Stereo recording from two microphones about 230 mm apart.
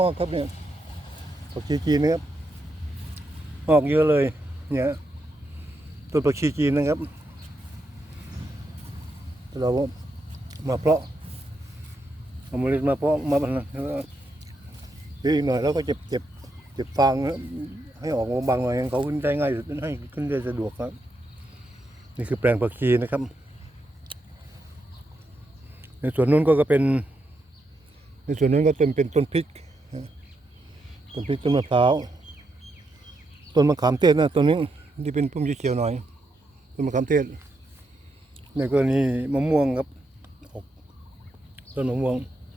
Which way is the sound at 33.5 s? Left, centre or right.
Centre.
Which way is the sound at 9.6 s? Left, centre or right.
Centre.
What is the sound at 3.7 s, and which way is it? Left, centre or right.
Speech, centre.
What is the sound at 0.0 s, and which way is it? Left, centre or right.
Speech, right.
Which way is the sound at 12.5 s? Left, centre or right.
Centre.